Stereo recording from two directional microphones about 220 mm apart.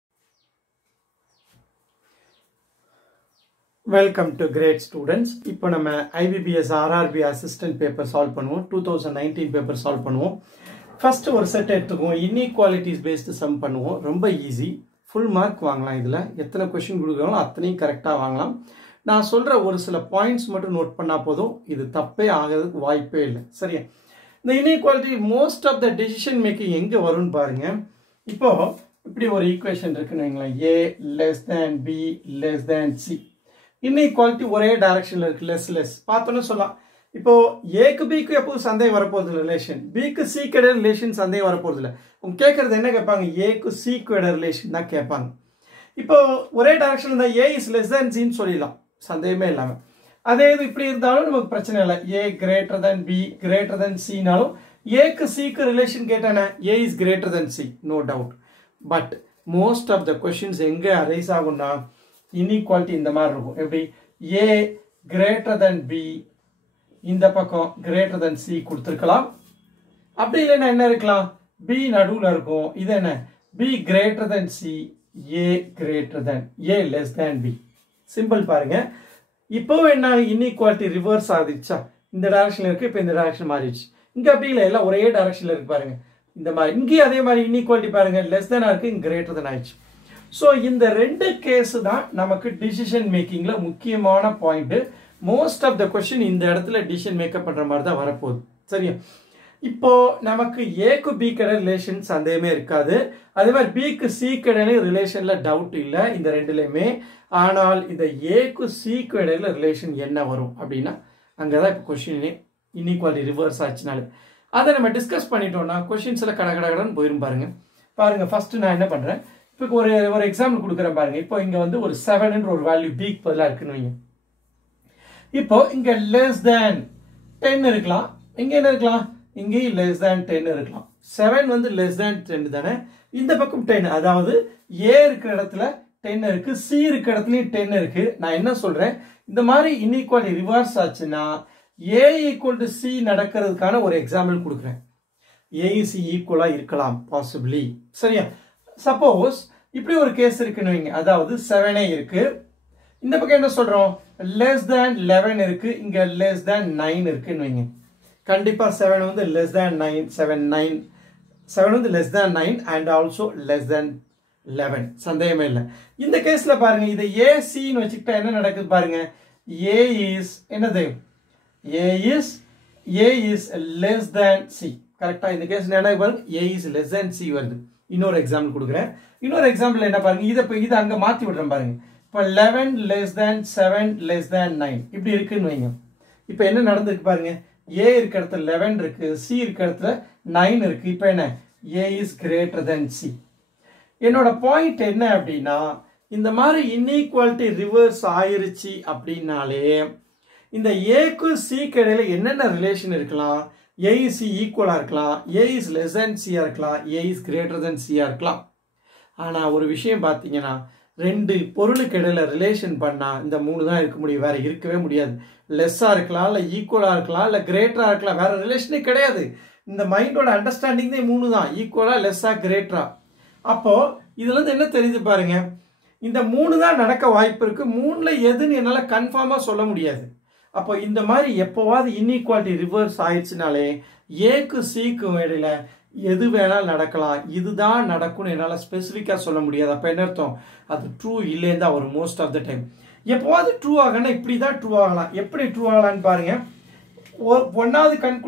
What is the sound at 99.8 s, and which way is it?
Speech, 20° right (ahead or behind).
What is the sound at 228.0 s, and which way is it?
Speech, 25° right (ahead or behind).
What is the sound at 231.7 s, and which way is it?
Speech, 10° right (ahead or behind).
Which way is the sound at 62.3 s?
Centre (ahead or behind).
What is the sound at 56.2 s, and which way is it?
Speech, 25° right (ahead or behind).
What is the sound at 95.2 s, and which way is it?
A woman's voice, centre (ahead or behind).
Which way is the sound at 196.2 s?
20° right (ahead or behind).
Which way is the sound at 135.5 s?
Centre (ahead or behind).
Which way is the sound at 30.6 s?
5° left (ahead or behind).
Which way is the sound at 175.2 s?
10° right (ahead or behind).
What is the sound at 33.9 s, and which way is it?
Speech, 5° right (ahead or behind).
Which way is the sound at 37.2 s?
15° right (ahead or behind).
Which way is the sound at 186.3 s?
10° right (ahead or behind).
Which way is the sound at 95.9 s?
25° right (ahead or behind).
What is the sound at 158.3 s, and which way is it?
Speech, 20° right (ahead or behind).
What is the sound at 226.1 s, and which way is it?
A woman's voice, 15° right (ahead or behind).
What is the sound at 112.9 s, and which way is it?
Speech, 20° right (ahead or behind).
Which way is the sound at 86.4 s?
Centre (ahead or behind).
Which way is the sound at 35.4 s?
25° right (ahead or behind).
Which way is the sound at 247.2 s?
15° right (ahead or behind).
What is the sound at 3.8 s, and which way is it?
Speech, 5° right (ahead or behind).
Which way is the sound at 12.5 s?
25° right (ahead or behind).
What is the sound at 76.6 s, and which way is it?
A man's voice, centre (ahead or behind).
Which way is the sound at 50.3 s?
Centre (ahead or behind).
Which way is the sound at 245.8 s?
Centre (ahead or behind).